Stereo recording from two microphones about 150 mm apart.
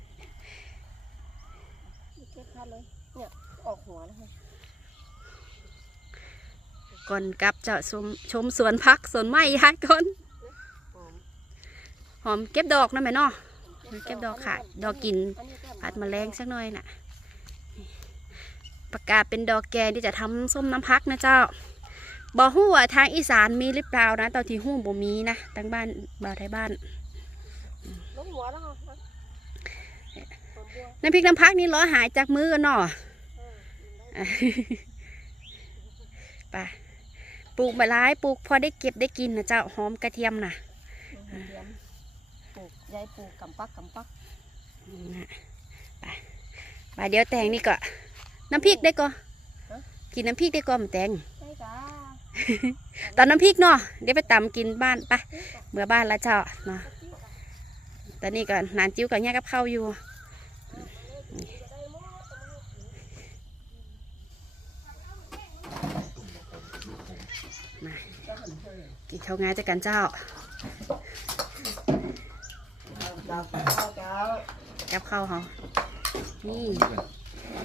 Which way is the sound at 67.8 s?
15° right (ahead or behind).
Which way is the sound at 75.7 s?
15° right (ahead or behind).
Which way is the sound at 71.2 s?
10° right (ahead or behind).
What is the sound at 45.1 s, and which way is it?
Speech, 10° right (ahead or behind).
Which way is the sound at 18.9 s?
5° right (ahead or behind).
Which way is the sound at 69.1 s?
20° right (ahead or behind).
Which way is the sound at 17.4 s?
5° right (ahead or behind).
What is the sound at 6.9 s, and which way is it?
A woman's voice, 5° right (ahead or behind).